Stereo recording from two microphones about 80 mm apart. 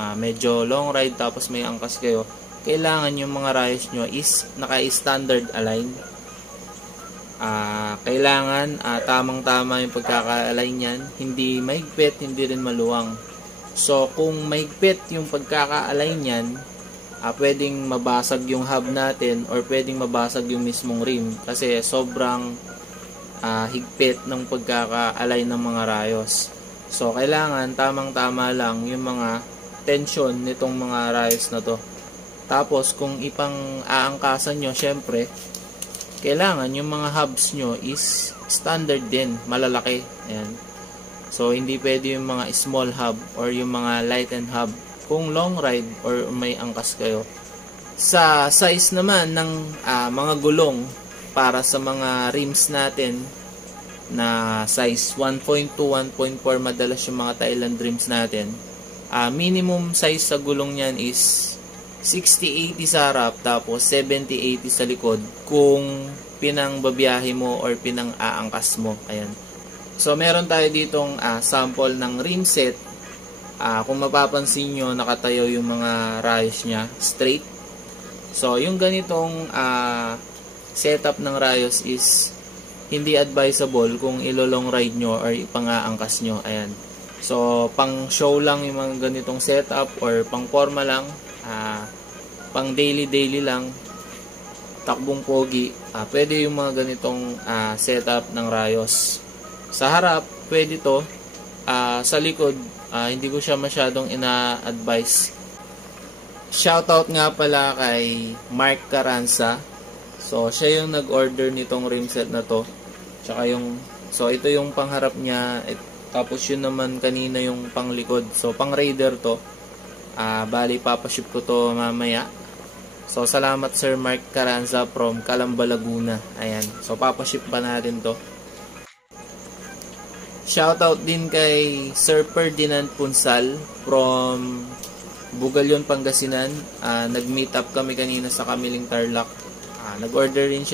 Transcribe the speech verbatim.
uh, medyo long ride tapos may angkas kayo, kailangan yung mga rayos nyo is naka-standard align. Uh, kailangan uh, tamang-tama yung pagkaka-align yan, hindi mahigpit, hindi rin maluwang. So kung mahigpit yung pagkaka-align yan, uh, pwedeng mabasag yung hub natin or pwedeng mabasag yung mismong rim kasi sobrang uh, higpit ng pagkaka-align ng mga rayos. So kailangan tamang-tama lang yung mga tension nitong mga rayos na to. Tapos kung ipang aangkasan nyo, syempre kailangan yung mga hubs nyo is standard din, malalaki. Ayan. So hindi pwede yung mga small hub or yung mga light and hub kung long ride or may angkas kayo. Sa size naman ng uh, mga gulong para sa mga rims natin na size one point two, one point four madalas yung mga Thailand rims natin, uh, minimum size sa gulong nyan is sixty eighty sa harap tapos seventy eighty sa likod kung pinang babiyahe mo or pinang aangkas mo. Ayan. So meron tayo ditong uh, sample ng rim set. Uh, kung mapapansin nyo, nakatayo yung mga rayos nya straight. So yung ganitong uh, setup ng rayos is hindi advisable kung ilo-long ride nyo or ipang-aangkas nyo. Ayan. So pang show lang yung mga ganitong setup or pang forma lang. Uh, pang daily daily lang, takbong pogi, uh, pwede yung mga ganitong uh, setup ng rayos. Sa harap pwede to, uh, sa likod uh, hindi ko siya masyadong ina-advise. Shoutout nga pala kay Mark Carranza. So siya yung nag-order nitong rim set na to. Tsaka yung, so ito yung pangharap niya, et, tapos yun naman kanina yung panglikod. So pang Raider to. Uh, bali papaship ko to mamaya. So salamat Sir Mark Carranza from Calamba, Laguna. Ayan. So papaship pa natin to. Shoutout din kay Sir Ferdinand Punsal from Bugalyon, Pangasinan. uh, Nag meet up kami kanina sa Kamiling Tarlac. uh, Nag order rin siya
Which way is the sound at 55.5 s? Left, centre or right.
Left.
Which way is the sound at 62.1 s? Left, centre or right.
Left.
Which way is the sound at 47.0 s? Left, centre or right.
Left.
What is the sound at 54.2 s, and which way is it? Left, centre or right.
Speech, left.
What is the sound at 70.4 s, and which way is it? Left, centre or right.
Speech, left.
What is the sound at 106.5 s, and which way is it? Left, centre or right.
Speech, left.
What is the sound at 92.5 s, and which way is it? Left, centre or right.
Speech, centre.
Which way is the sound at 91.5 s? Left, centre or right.
Left.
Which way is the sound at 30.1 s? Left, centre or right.
Left.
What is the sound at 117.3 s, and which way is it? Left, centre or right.
Speech, left.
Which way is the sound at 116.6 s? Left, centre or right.
Left.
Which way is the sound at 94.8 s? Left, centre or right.
Left.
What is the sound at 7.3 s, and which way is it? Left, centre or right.
Speech, left.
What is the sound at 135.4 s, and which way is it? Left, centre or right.
Speech, left.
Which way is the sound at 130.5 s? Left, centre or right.
Left.